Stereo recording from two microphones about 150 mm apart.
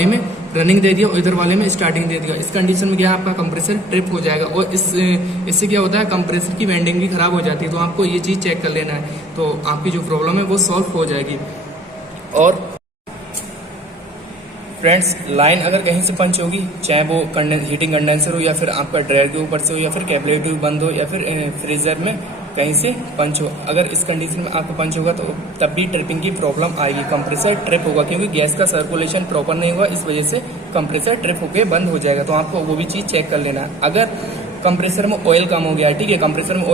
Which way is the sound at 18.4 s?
40° right (ahead or behind).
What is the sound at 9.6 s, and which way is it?
A man's voice, 40° right (ahead or behind).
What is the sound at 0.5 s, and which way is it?
A man's voice, 50° right (ahead or behind).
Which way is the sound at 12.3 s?
55° right (ahead or behind).